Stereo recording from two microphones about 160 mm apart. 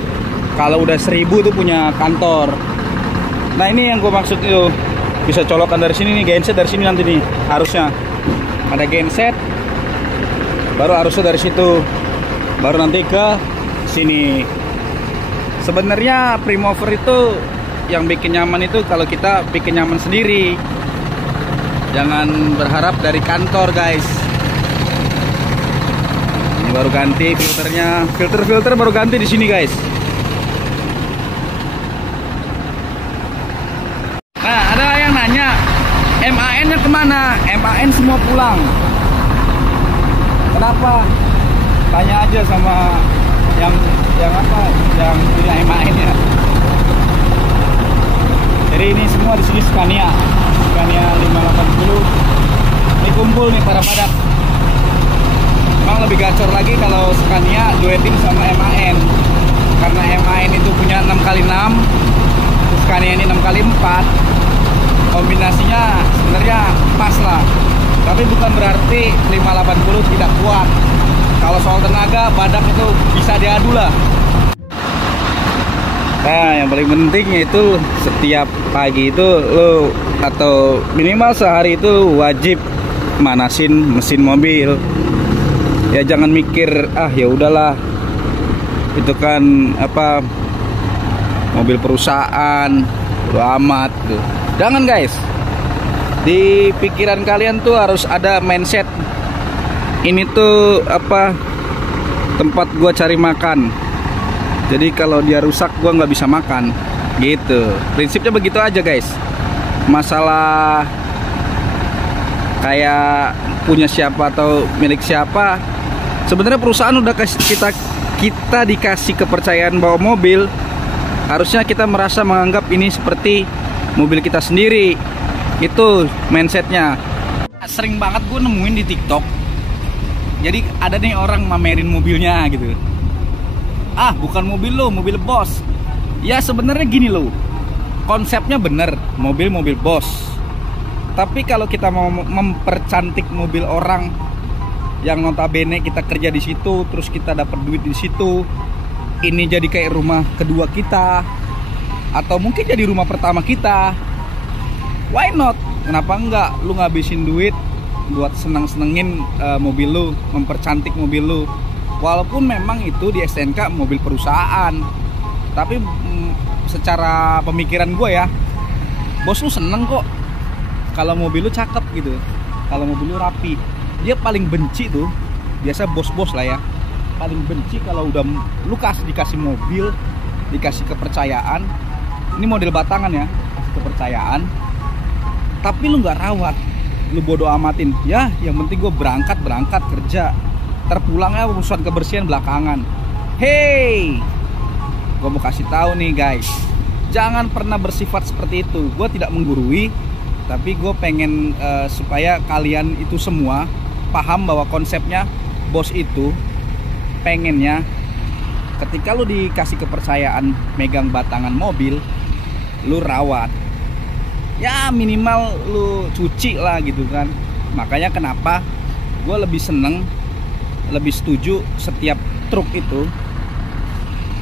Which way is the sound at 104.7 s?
10° left (ahead or behind).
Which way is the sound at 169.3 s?
Centre (ahead or behind).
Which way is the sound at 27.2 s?
10° left (ahead or behind).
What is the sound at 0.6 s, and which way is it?
Speech, 10° left (ahead or behind).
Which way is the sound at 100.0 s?
5° left (ahead or behind).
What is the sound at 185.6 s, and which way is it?
Speech, 5° right (ahead or behind).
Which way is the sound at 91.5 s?
Centre (ahead or behind).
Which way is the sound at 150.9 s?
15° right (ahead or behind).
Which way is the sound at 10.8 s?
15° left (ahead or behind).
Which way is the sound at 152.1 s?
Centre (ahead or behind).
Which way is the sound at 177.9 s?
Centre (ahead or behind).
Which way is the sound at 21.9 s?
5° left (ahead or behind).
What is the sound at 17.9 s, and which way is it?
Speech, 5° left (ahead or behind).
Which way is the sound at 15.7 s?
20° left (ahead or behind).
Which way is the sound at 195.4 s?
Centre (ahead or behind).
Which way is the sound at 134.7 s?
Centre (ahead or behind).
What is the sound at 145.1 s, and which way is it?
Speech, 5° left (ahead or behind).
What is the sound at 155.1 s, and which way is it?
Speech, 5° left (ahead or behind).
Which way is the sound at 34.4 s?
5° left (ahead or behind).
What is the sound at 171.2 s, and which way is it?
Speech, 5° right (ahead or behind).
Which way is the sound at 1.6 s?
25° left (ahead or behind).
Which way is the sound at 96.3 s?
Centre (ahead or behind).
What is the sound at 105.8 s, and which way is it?
Speech, 5° left (ahead or behind).